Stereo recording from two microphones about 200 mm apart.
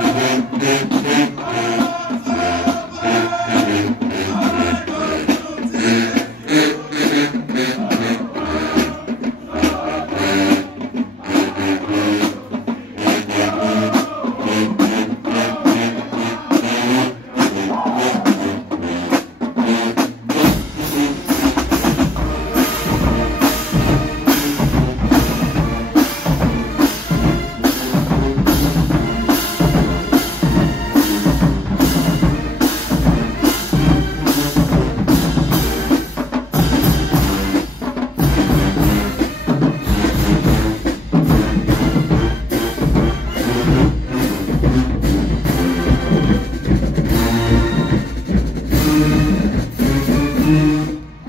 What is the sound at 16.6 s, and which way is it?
Music, 35° right (ahead or behind).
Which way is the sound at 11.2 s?
45° right (ahead or behind).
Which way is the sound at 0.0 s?
40° right (ahead or behind).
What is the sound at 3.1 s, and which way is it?
Music, 40° right (ahead or behind).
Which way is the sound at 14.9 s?
40° right (ahead or behind).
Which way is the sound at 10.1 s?
50° right (ahead or behind).